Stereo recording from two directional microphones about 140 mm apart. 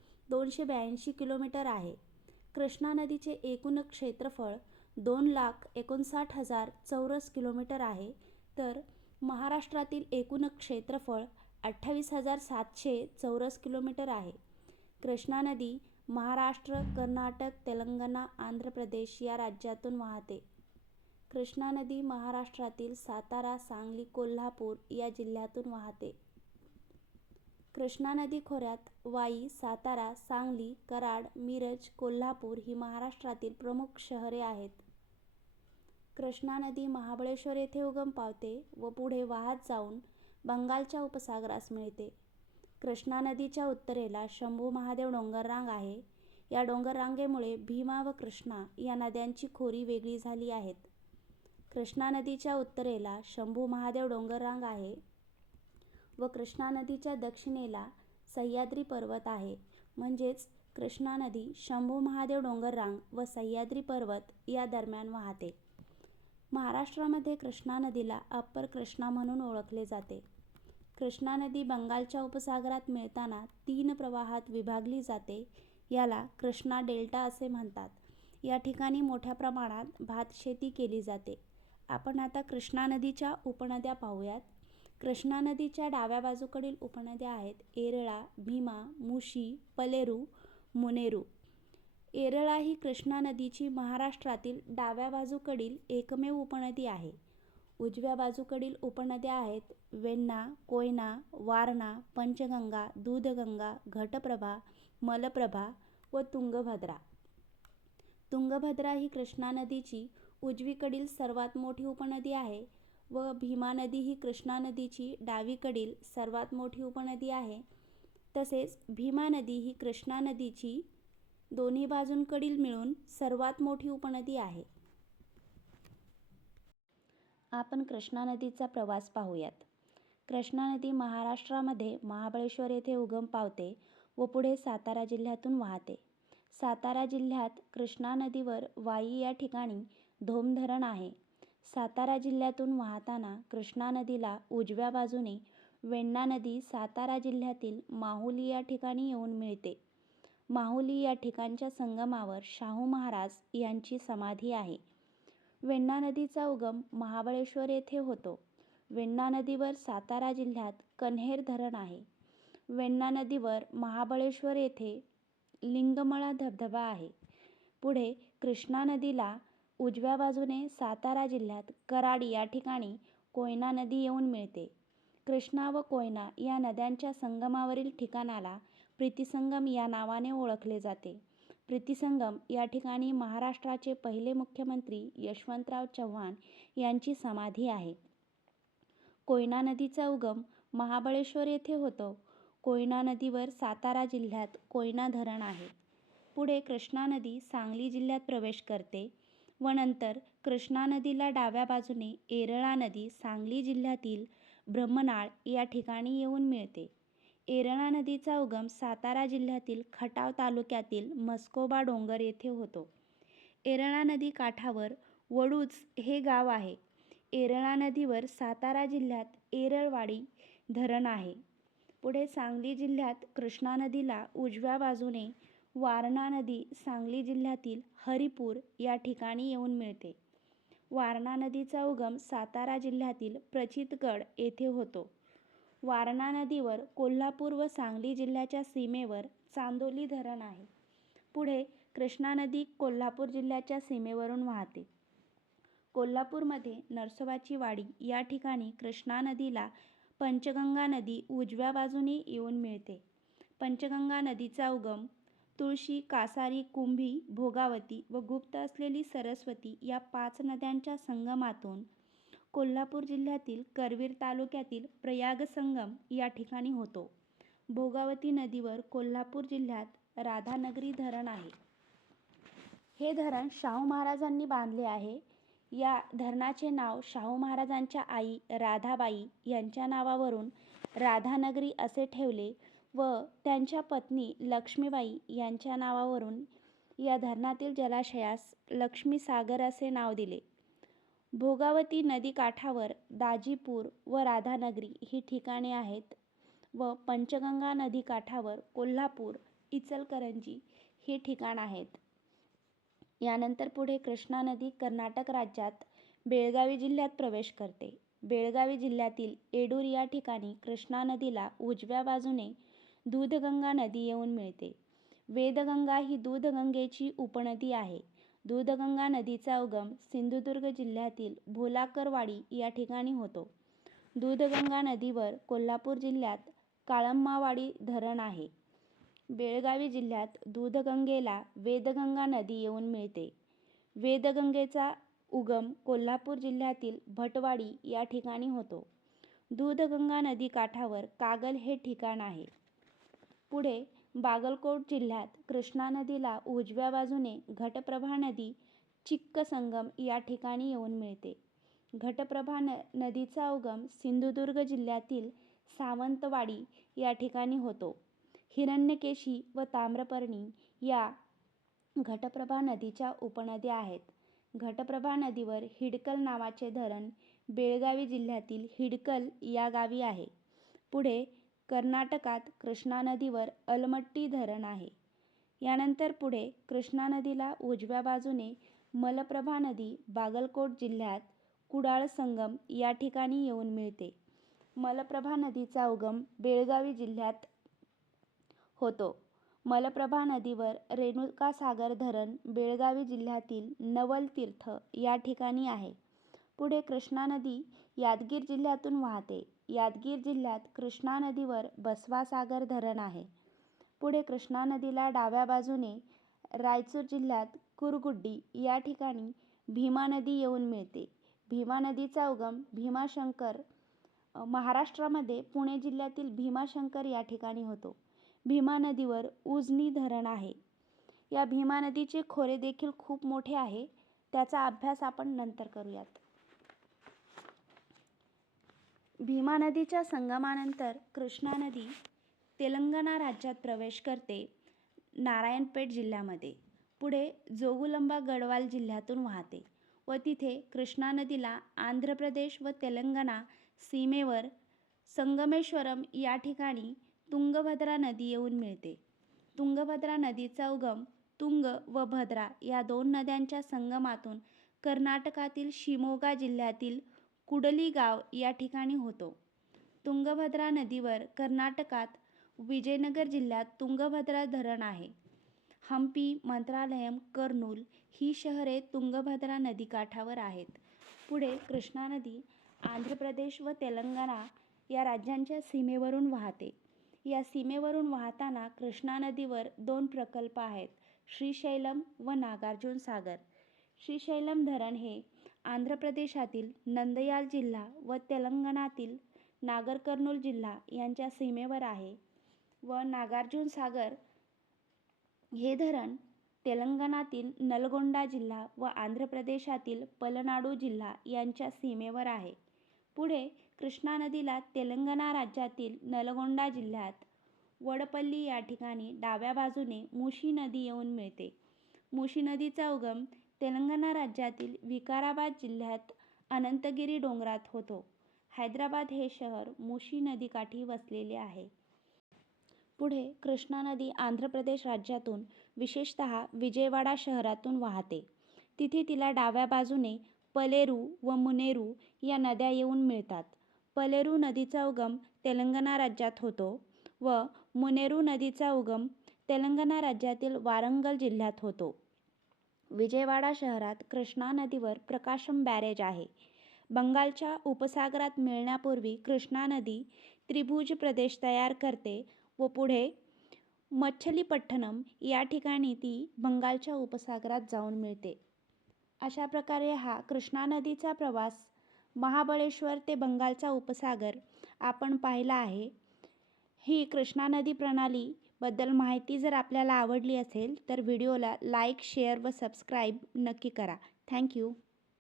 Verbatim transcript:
दोनशे ब्याऐंशी किलोमीटर आहे. कृष्णा नदीचे एकूण क्षेत्रफळ दोन लाख एकोणसाठ हजार चौरस किलोमीटर आहे. तर महाराष्ट्रातील एकूण क्षेत्रफळ अठ्ठावीस हजार सातशे चौरस किलोमीटर आहे. कृष्णा नदी महाराष्ट्र, कर्नाटक, तेलंगणा, आंध्र प्रदेश या राज्यातून वाहते. कृष्णा नदी महाराष्ट्रातील सातारा, सांगली, कोल्हापूर या जिल्ह्यातून वाहते. कृष्णा नदी खोऱ्यात वाई, सातारा, सांगली, कराड, मिरज, कोल्हापूर ही महाराष्ट्रातील प्रमुख शहरे आहेत. कृष्णा नदी महाबळेश्वर येथे उगम पावते व पुढे वाहत जाऊन बंगालच्या उपसागरास मिळते. कृष्णा नदीच्या उत्तरेला शंभू महादेव डोंगररांग आहे. या डोंगररांगेमुळे भीमा व कृष्णा या नद्यांची खोरी वेगळी झाली आहेत. कृष्णा नदीच्या उत्तरेला शंभू महादेव डोंगररांग आहे व कृष्णा नदीच्या दक्षिणेला सह्याद्री पर्वत आहे. म्हणजेच कृष्णा नदी शंभू महादेव डोंगररांग व सह्याद्री पर्वत या दरम्यान वाहते. महाराष्ट्रामध्ये कृष्णा नदीला अप्पर कृष्णा म्हणून ओळखले जाते. कृष्णा नदी बंगालच्या उपसागरात मिळताना तीन प्रवाहात विभागली जाते. याला कृष्णा डेल्टा असे म्हणतात. या ठिकाणी मोठ्या प्रमाणात भातशेती केली जाते. आपण आता कृष्णा नदीच्या उपनद्या पाहूयात. कृष्णा नदीच्या डाव्या बाजूकडील उपनद्या आहेत येरळा, भीमा, मुशी, पलेरू, मुनेरू. येरळा ही कृष्णा नदीची महाराष्ट्रातील डाव्या बाजूकडील एकमेव उपनदी आहे. उजव्या बाजूकडील उपनद्या आहेत वेण्णा, कोयना, वारणा, पंचगंगा, दूधगंगा, घटप्रभा, मलप्रभा व तुंगभद्रा. तुंगभद्रा ही कृष्णा नदीची उजवीकडील सर्वात मोठी उपनदी आहे व भीमा नदी ही कृष्णा नदीची डावीकडील सर्वात मोठी उपनदी आहे. तसेच भीमा नदी ही कृष्णा नदीची दोन्ही बाजूंकडील मिळून सर्वात मोठी उपनदी आहे. आपण कृष्णा नदीचा प्रवास पाहूयात. कृष्णा नदी महाराष्ट्रामध्ये महाबळेश्वर येथे उगम पावते व पुढे सातारा जिल्ह्यातून वाहते. सातारा जिल्ह्यात कृष्णा नदीवर वाई या ठिकाणी धोम धरण आहे. सातारा जिल्ह्यातून वाहताना कृष्णा नदीला उजव्या बाजूने वेण्णा नदी सातारा जिल्ह्यातील माहुली या ठिकाणी येऊन मिळते. माहुली या ठिकाणच्या संगमावर शाहू महाराज यांची समाधी आहे. वेण्णा नदीचा उगम महाबळेश्वर येथे होतो. वेण्णा नदीवर सातारा जिल्ह्यात कन्हेर धरण आहे. वेण्णा नदीवर महाबळेश्वर येथे लिंगमळा धबधबा आहे. पुढे कृष्णा नदीला उजव्या बाजूने सातारा जिल्ह्यात कराड या ठिकाणी कोयना नदी येऊन मिळते. कृष्णा व कोयना या नद्यांच्या संगमावरील ठिकाणाला प्रीतिसंगम या नावाने ओळखले जाते. प्रीतिसंगम या ठिकाणी महाराष्ट्राचे पहिले मुख्यमंत्री यशवंतराव चव्हाण यांची समाधी आहे. कोयना नदीचा उगम महाबळेश्वर येथे होतो. कोयना नदीवर सातारा जिल्ह्यात कोयना धरण आहे. पुढे कृष्णा नदी सांगली जिल्ह्यात प्रवेश करते व नंतर कृष्णा नदीला डाव्या बाजूने येरळा नदी सांगली जिल्ह्यातील ब्रह्मनाळ या ठिकाणी येऊन मिळते. येरळा नदीचा उगम सातारा जिल्ह्यातील खटाव तालुक्यातील मस्कोबा डोंगर येथे होतो. येरळा नदी काठावर वडूज हे गाव आहे. येरळा नदीवर सातारा जिल्ह्यात येरळवाडी धरण आहे. पुढे सांगली जिल्ह्यात कृष्णा नदीला उजव्या बाजूने वारणा नदी सांगली जिल्ह्यातील हरिपूर या ठिकाणी येऊन मिळते. वारणा नदीचा उगम सातारा जिल्ह्यातील प्रचितगड येथे होतो. वारणा नदीवर कोल्हापूर व सांगली जिल्ह्याच्या सीमेवर चांदोली धरण आहे. पुढे कृष्णा नदी कोल्हापूर जिल्ह्याच्या सीमेवरून वाहते. कोल्हापूरमध्ये नरसोबाची वाडी या ठिकाणी कृष्णा नदीला पंचगंगा नदी उजव्या बाजूने येऊन मिळते. पंचगंगा नदीचा उगम तुळशी, कासारी, कुंभी, भोगावती व गुप्त असलेली सरस्वती या पाच नद्यांच्या संगमातून कोल्हापूर जिल्ह्यातील करवीर तालुक्यातील प्रयाग संगम या ठिकाणी होतो. भोगावती नदीवर कोल्हापूर जिल्ह्यात राधानगरी धरण आहे. हे धरण शाहू महाराजांनी बांधले आहे. या धरणाचे नाव शाहू महाराजांच्या आई राधाबाई यांच्या नावावरून राधानगरी असे ठेवले व त्यांच्या पत्नी लक्ष्मीबाई यांच्या नावावरून या धरणातील जलाशयास लक्ष्मीसागर असे नाव दिले. भोगावती नदी काठावर दाजीपूर व राधानगरी ही ठिकाणे आहेत व पंचगंगा नदी काठावर कोल्हापूर, इचलकरंजी ही ठिकाण आहेत. यानंतर पुढे कृष्णा नदी कर्नाटक राज्यात बेळगावी जिल्ह्यात प्रवेश करते. बेळगावी जिल्ह्यातील येडूर या ठिकाणी कृष्णा नदीला उजव्या बाजूने दूधगंगा नदी येऊन मिळते. वेदगंगा ही दूधगंगेची उपनदी आहे. दूधगंगा नदीचा उगम सिंधुदुर्ग जिल्ह्यातील भोलाकरवाडी या ठिकाणी होतो. दूधगंगा नदीवर कोल्हापूर जिल्ह्यात काळम्मावाडी धरण आहे. बेळगावी जिल्ह्यात दूधगंगेला वेदगंगा नदी येऊन मिळते. वेदगंगेचा उगम कोल्हापूर जिल्ह्यातील भटवाडी या ठिकाणी होतो. दूधगंगा नदी काठावर कागल हे ठिकाण आहे. पुढे बागलकोट जिल्ह्यात कृष्णा नदीला उजव्या बाजूने घटप्रभा नदी चिक्कसंगम या ठिकाणी येऊन मिळते. घटप्रभा न नदीचा उगम सिंधुदुर्ग जिल्ह्यातील सावंतवाडी या ठिकाणी होतो. हिरण्यकेशी व ताम्रपर्णी या घटप्रभा नदीच्या उपनद्या आहेत. घटप्रभा नदीवर हिडकल नावाचे धरण बेळगावी जिल्ह्यातील हिडकल या गावी आहे. पुढे कर्नाटकात कृष्णा नदीवर अलमट्टी धरण आहे. यानंतर पुढे कृष्णा नदीला उजव्या बाजूने मलप्रभा नदी बागलकोट जिल्ह्यात कुडाळ संगम या ठिकाणी येऊन मिळते. मलप्रभा नदीचा उगम बेळगावी जिल्ह्यात होतो. मलप्रभा नदीवर रेणुकासागर धरण बेळगावी जिल्ह्यातील नवलतीर्थ या ठिकाणी आहे. पुढे कृष्णा नदी यादगीर जिल्ह्यातून वाहते. यादगीर जिल्ह्यात कृष्णा नदीवर बसवासागर धरण आहे. पुढे कृष्णा नदीला डाव्या बाजूने रायचूर जिल्ह्यात कुरगुड्डी या ठिकाणी भीमा नदी येऊन मिळते. भीमा नदीचा उगम भीमाशंकर महाराष्ट्रामध्ये पुणे जिल्ह्यातील भीमाशंकर या ठिकाणी होतो. भीमा नदीवर उजनी धरण आहे. या भीमा नदीचे खोरे देखील खूप मोठे आहे. त्याचा अभ्यास आपण नंतर करूयात. भीमा नदीच्या संगमानंतर कृष्णा नदी तेलंगणा राज्यात प्रवेश करते नारायणपेट जिल्ह्यामध्ये. पुढे जोगुलंबा गढवाल जिल्ह्यातून वाहते व तिथे कृष्णा नदीला आंध्र प्रदेश व तेलंगणा सीमेवर संगमेश्वरम या ठिकाणी तुंगभद्रा नदी येऊन मिळते. तुंगभद्रा नदीचा उगम तुंग व भद्रा या दोन नद्यांच्या संगमातून कर्नाटकातील शिमोगा जिल्ह्यातील कुडली गाव या ठिकाणी होतो. तुंगभद्रा नदीवर कर्नाटकात विजयनगर जिल्ह्यात तुंगभद्रा धरण आहे. हंपी, मंत्रालयम, कर्नूल ही शहरे तुंगभद्रा नदीकाठावर आहेत. पुढे कृष्णा नदी आंध्र प्रदेश व तेलंगणा या राज्यांच्या सीमेवरून वाहते. या सीमेवरून वाहताना कृष्णा नदीवर दोन प्रकल्प आहेत, श्रीशैलम व नागार्जुन सागर. श्रीशैलम धरण हे आंध्र प्रदेशातील नंदयाल जिल्हा व तेलंगणातील नागर कर्नूल जिल्हा यांच्या सीमेवर आहे व नागार्जुन सागर हे धरण तेलंगणातील नलगोंडा जिल्हा व आंध्र प्रदेशातील पलनाडू जिल्हा यांच्या सीमेवर आहे. पुढे कृष्णा नदीला तेलंगणा राज्यातील नलगोंडा जिल्ह्यात वडपल्ली या ठिकाणी डाव्या बाजूने मुशी नदी येऊन मिळते. मुशी नदीचा उगम तेलंगणा राज्यातील विकाराबाद जिल्ह्यात अनंतगिरी डोंगरात होतो. हैदराबाद हे शहर मुशी नदीकाठी वसलेले आहे. पुढे कृष्णा नदी आंध्र प्रदेश राज्यातून विशेषतः विजयवाडा शहरातून वाहते. तिथे तिला डाव्या बाजूने पलेरू व मुनेरू या नद्या येऊन मिळतात. पलेरू नदीचा उगम तेलंगणा राज्यात होतो व मुनेरू नदीचा उगम तेलंगणा राज्यातील वारंगल जिल्ह्यात होतो. विजयवाडा शहरात कृष्णा नदीवर प्रकाशम बॅरेज आहे. बंगालच्या उपसागरात मिळण्यापूर्वी कृष्णा नदी त्रिभुज प्रदेश तयार करते व पुढे मच्छलीपट्टणम या ठिकाणी ती बंगालच्या उपसागरात जाऊन मिळते. अशा प्रकारे हा कृष्णा नदीचा प्रवास महाबळेश्वर ते बंगालचा उपसागर आपण पाहिला आहे. ही कृष्णा नदी प्रणालीबद्दल माहिती जर आपल्याला आवडली असेल तर व्हिडिओला लाईक, शेअर व सबस्क्राईब नक्की करा. थँक्यू.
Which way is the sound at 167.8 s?
40° right (ahead or behind).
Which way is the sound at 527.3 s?
40° right (ahead or behind).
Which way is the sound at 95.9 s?
50° right (ahead or behind).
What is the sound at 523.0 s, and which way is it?
Speech, 40° right (ahead or behind).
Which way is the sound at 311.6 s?
35° right (ahead or behind).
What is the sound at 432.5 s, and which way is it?
A woman's voice, 55° right (ahead or behind).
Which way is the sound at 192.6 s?
40° right (ahead or behind).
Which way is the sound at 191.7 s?
40° right (ahead or behind).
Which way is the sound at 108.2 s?
45° right (ahead or behind).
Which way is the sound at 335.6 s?
35° right (ahead or behind).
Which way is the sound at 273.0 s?
35° right (ahead or behind).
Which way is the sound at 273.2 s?
15° right (ahead or behind).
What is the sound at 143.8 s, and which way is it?
A woman's voice, 35° right (ahead or behind).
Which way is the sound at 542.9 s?
35° right (ahead or behind).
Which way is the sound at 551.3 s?
40° right (ahead or behind).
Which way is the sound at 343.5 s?
35° right (ahead or behind).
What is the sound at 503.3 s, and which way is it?
A woman's voice, 50° right (ahead or behind).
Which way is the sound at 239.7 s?
45° right (ahead or behind).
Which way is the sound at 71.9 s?
45° right (ahead or behind).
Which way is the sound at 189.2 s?
40° right (ahead or behind).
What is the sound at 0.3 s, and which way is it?
A woman's voice, 45° right (ahead or behind).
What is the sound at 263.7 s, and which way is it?
A woman's voice, 55° right (ahead or behind).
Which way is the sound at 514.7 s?
40° right (ahead or behind).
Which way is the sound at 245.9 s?
40° right (ahead or behind).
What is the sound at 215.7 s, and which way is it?
A woman's voice, 60° right (ahead or behind).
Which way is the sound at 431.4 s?
50° right (ahead or behind).